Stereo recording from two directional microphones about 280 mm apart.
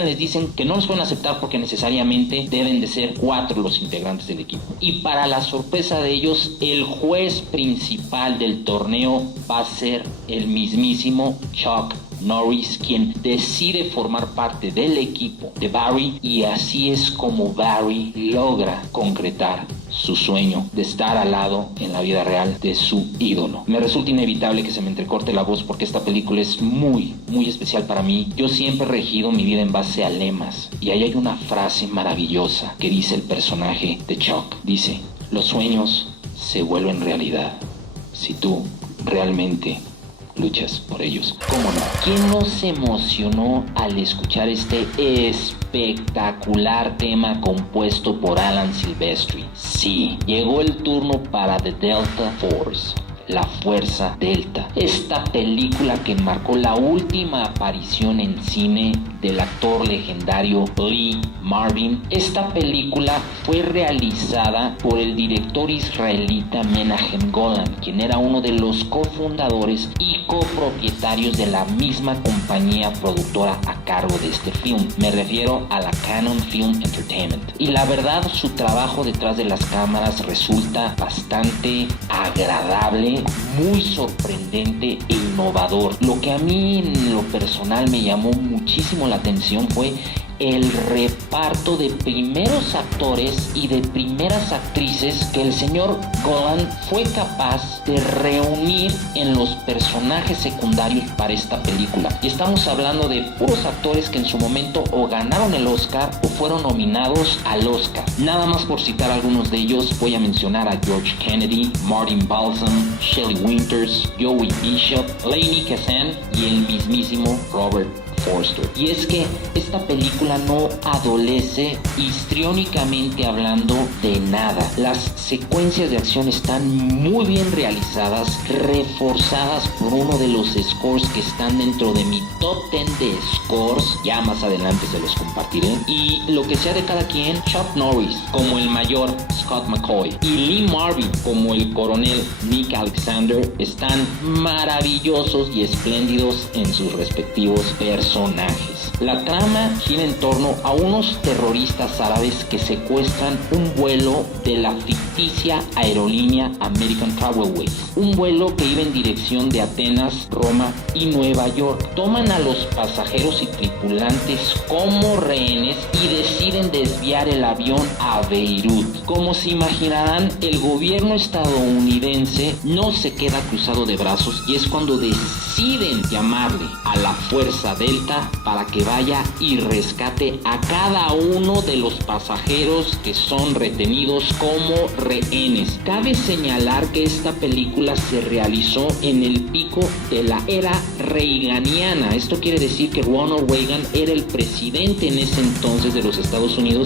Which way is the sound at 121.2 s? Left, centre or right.
Centre.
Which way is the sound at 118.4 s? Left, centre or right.
Centre.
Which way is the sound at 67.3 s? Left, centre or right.
Right.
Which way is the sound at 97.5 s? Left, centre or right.
Centre.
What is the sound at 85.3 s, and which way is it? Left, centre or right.
Speech, right.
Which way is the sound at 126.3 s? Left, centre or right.
Centre.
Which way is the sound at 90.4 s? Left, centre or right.
Centre.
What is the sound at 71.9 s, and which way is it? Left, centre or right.
Speech, centre.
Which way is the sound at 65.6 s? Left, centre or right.
Centre.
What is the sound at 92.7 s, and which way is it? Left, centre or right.
Speech, right.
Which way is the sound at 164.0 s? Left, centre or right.
Centre.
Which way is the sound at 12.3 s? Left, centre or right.
Centre.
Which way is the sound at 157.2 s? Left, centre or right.
Right.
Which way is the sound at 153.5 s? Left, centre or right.
Centre.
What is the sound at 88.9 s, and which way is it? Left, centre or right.
Speech, right.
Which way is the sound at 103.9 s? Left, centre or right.
Centre.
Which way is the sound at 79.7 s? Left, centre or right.
Right.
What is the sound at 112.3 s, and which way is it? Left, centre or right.
Speech, right.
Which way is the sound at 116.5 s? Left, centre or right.
Centre.